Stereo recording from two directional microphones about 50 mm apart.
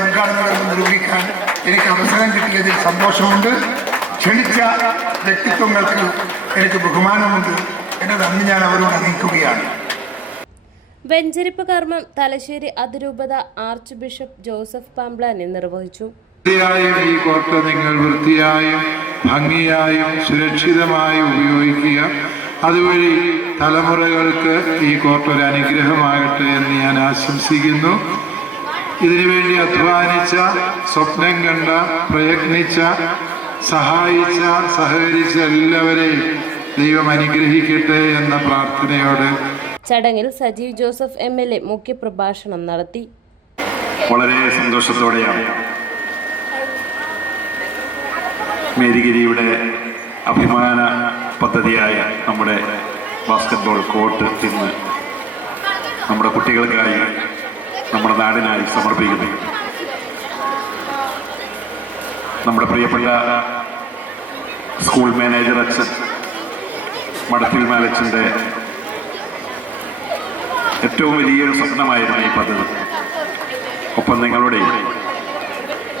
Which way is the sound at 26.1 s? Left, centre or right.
Right.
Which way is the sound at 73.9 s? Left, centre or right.
Right.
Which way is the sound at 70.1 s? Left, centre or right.
Right.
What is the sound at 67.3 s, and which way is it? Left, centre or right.
A man's voice, right.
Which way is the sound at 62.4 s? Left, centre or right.
Right.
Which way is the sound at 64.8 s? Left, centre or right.
Right.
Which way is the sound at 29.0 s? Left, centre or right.
Right.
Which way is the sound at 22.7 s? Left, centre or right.
Right.